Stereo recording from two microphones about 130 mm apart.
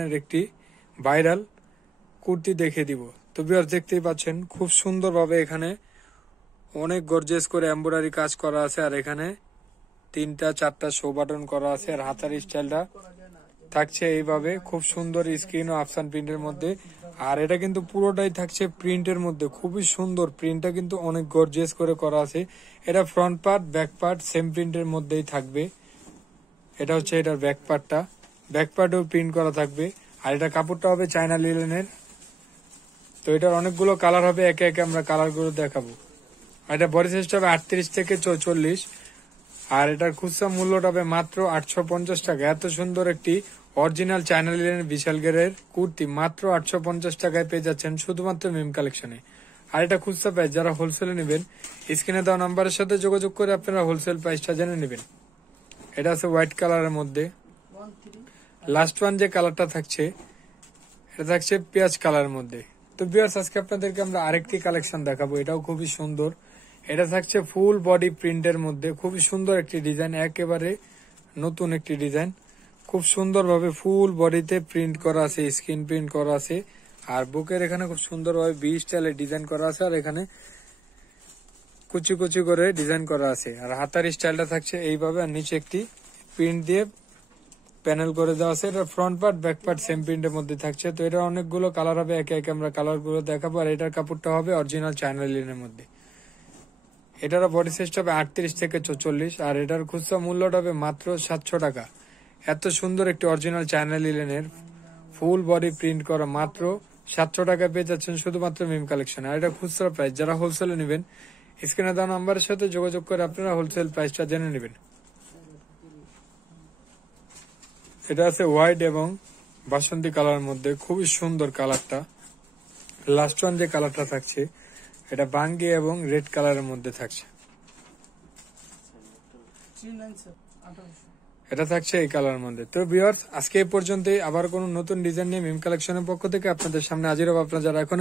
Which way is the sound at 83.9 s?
Centre (ahead or behind).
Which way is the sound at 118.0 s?
15° left (ahead or behind).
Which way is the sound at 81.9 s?
10° left (ahead or behind).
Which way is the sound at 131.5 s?
Centre (ahead or behind).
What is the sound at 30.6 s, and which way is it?
Speech, 15° left (ahead or behind).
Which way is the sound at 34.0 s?
Centre (ahead or behind).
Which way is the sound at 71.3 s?
5° left (ahead or behind).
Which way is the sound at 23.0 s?
Centre (ahead or behind).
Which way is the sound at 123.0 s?
15° left (ahead or behind).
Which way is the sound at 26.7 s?
5° left (ahead or behind).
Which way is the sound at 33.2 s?
10° left (ahead or behind).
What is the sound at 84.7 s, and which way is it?
Speech, 10° left (ahead or behind).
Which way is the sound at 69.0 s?
15° left (ahead or behind).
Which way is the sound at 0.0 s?
Centre (ahead or behind).